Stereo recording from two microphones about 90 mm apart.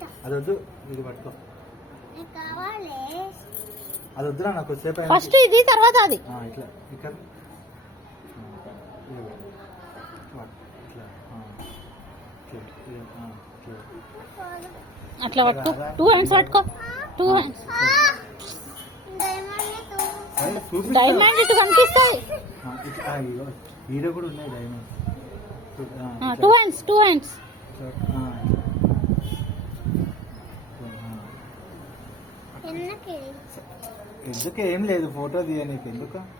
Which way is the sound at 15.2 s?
65° right (ahead or behind).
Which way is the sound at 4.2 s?
35° left (ahead or behind).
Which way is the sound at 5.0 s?
45° right (ahead or behind).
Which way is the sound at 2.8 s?
20° right (ahead or behind).